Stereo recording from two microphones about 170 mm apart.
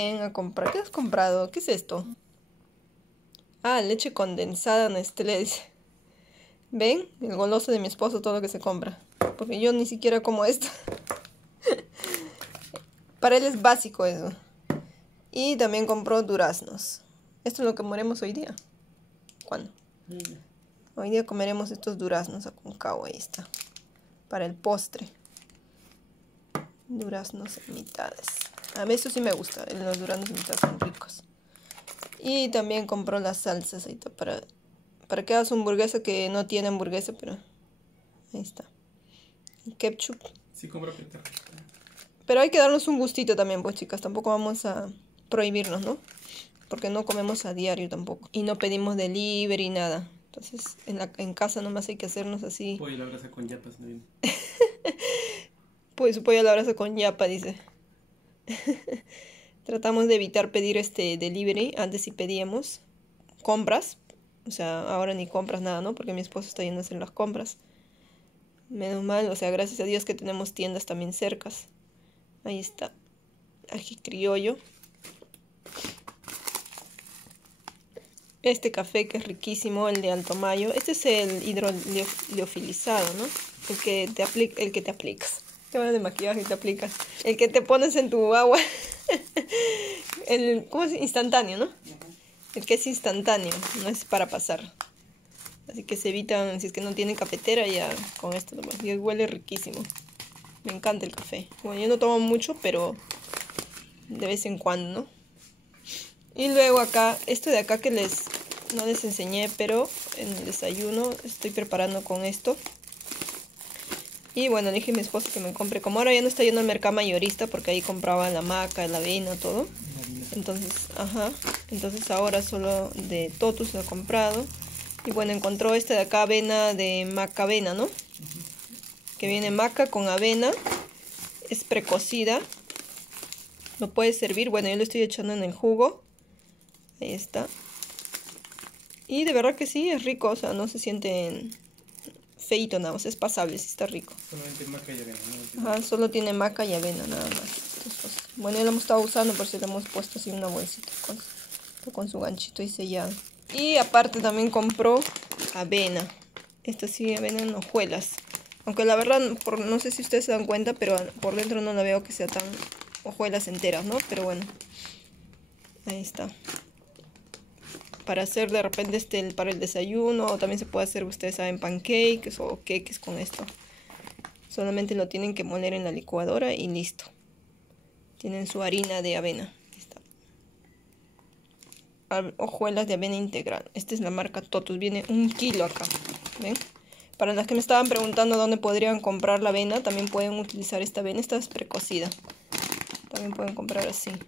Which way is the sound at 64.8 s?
Centre (ahead or behind).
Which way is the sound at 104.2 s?
Centre (ahead or behind).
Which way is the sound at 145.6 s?
Centre (ahead or behind).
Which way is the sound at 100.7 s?
Centre (ahead or behind).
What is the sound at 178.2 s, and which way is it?
Speech, 5° right (ahead or behind).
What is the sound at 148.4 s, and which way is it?
Speech, 5° left (ahead or behind).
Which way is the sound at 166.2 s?
Centre (ahead or behind).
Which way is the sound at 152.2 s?
5° right (ahead or behind).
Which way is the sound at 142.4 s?
Centre (ahead or behind).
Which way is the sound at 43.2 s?
5° right (ahead or behind).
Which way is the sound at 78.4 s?
5° right (ahead or behind).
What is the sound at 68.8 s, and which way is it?
Speech, centre (ahead or behind).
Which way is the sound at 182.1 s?
Centre (ahead or behind).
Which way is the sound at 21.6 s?
5° right (ahead or behind).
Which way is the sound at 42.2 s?
5° right (ahead or behind).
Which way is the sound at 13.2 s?
Centre (ahead or behind).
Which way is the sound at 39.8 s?
5° right (ahead or behind).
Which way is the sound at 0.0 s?
5° left (ahead or behind).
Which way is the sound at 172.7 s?
Centre (ahead or behind).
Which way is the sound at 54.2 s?
5° right (ahead or behind).